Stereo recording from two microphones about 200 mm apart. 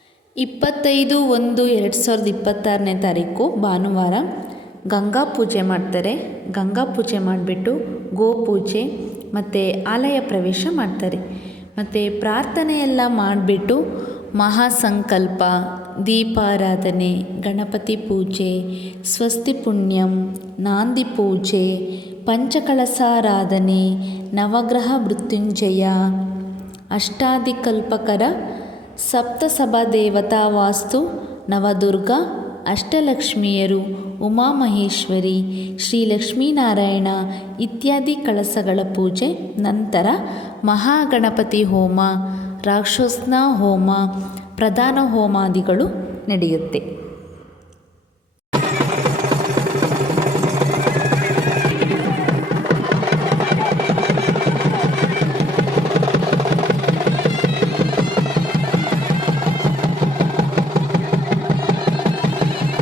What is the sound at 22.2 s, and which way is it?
A woman's voice, 25° left (ahead or behind).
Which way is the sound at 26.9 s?
25° left (ahead or behind).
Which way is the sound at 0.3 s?
30° left (ahead or behind).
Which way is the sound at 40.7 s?
40° left (ahead or behind).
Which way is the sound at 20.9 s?
20° left (ahead or behind).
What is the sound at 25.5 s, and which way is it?
Music, 15° left (ahead or behind).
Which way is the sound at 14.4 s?
40° left (ahead or behind).